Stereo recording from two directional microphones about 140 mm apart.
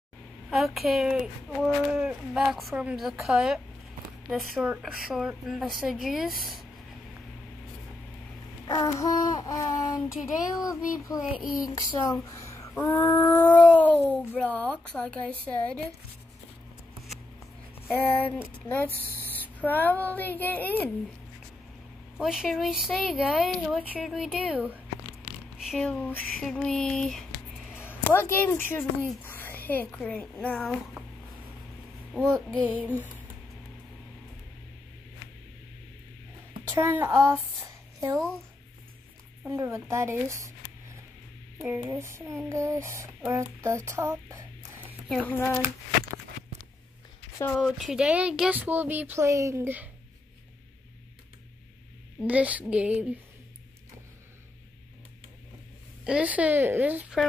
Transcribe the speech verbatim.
Okay, we're back from the cut, the short, short messages. Uh-huh, and today we'll be playing some Roblox, like I said. And let's probably get in. What should we say, guys? What should we do? Should, should we... What game should we pick right now? What game? Turn off hill? Wonder what that is. You're just saying, guys. We're at the top. Here, hold on. So today, I guess we'll be playing this game. This is this is pretty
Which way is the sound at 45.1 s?
10° left (ahead or behind).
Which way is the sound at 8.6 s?
30° left (ahead or behind).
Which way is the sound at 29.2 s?
15° left (ahead or behind).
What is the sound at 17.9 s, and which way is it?
Speech, 10° left (ahead or behind).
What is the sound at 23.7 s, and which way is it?
A woman's voice, 10° left (ahead or behind).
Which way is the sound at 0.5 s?
Centre (ahead or behind).